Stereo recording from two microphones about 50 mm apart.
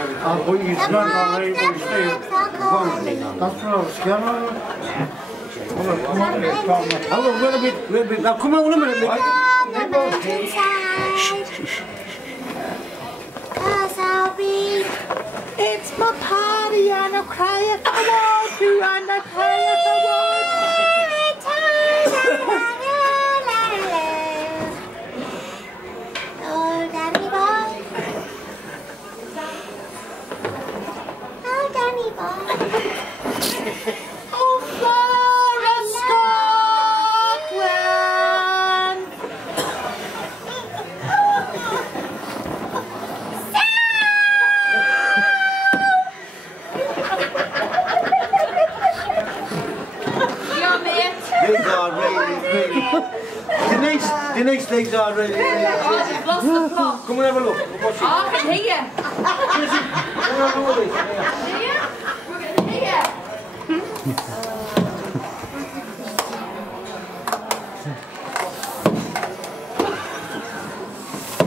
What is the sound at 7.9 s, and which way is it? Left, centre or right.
A man's voice, right.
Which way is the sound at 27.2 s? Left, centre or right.
Centre.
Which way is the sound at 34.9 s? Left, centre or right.
Left.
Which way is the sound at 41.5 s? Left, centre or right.
Left.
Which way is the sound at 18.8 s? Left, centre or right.
Left.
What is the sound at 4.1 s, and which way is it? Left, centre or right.
Speech, right.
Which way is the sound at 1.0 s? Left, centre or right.
Centre.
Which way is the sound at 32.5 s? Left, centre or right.
Left.